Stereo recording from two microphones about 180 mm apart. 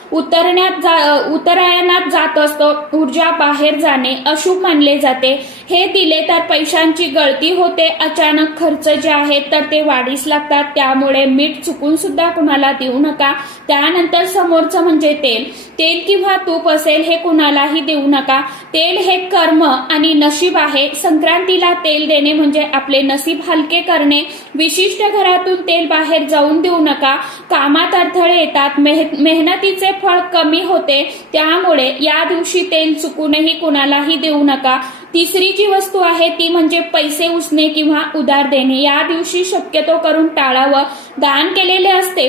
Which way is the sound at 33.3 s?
25° right (ahead or behind).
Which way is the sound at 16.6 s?
30° right (ahead or behind).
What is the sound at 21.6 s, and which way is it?
A woman's voice, 25° right (ahead or behind).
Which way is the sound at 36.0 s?
30° right (ahead or behind).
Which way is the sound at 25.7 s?
30° right (ahead or behind).